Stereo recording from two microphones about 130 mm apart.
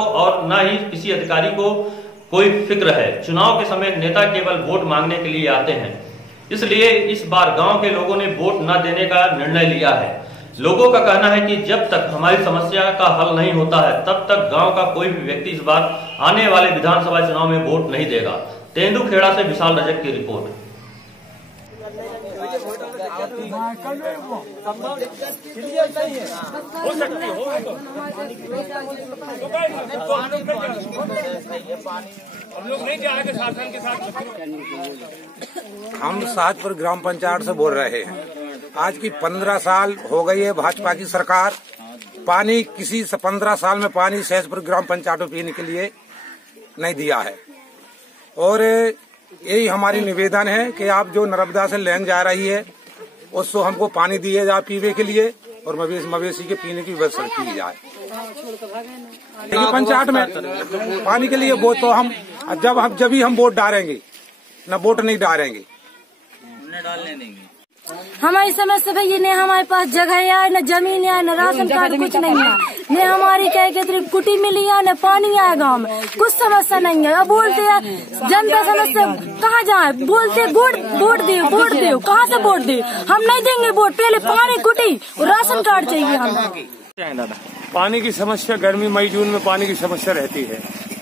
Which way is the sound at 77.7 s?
15° right (ahead or behind).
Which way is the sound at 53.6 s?
10° left (ahead or behind).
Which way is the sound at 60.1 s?
35° left (ahead or behind).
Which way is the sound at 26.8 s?
Centre (ahead or behind).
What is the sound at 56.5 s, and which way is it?
Speech, 10° right (ahead or behind).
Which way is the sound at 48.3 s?
Centre (ahead or behind).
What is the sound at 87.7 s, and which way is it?
Speech, 25° left (ahead or behind).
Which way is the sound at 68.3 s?
15° left (ahead or behind).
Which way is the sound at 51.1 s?
10° left (ahead or behind).